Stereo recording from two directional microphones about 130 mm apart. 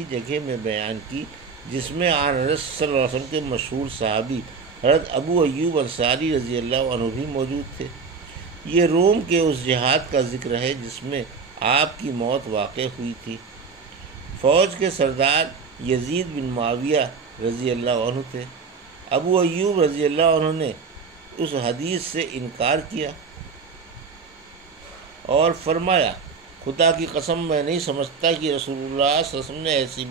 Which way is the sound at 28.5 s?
50° right (ahead or behind).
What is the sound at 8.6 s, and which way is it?
Speech, 50° right (ahead or behind).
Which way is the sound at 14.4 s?
45° right (ahead or behind).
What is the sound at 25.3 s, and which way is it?
Speech, 50° right (ahead or behind).